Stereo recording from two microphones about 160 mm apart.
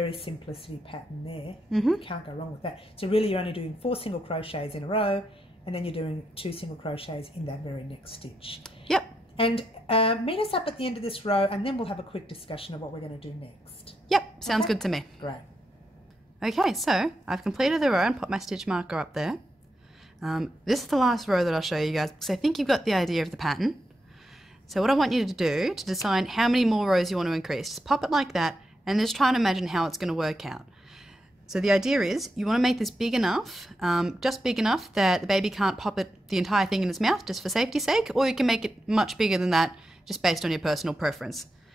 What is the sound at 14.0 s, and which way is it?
A woman's voice, centre (ahead or behind).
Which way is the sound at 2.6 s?
35° left (ahead or behind).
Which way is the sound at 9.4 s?
35° left (ahead or behind).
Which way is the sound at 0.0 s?
35° left (ahead or behind).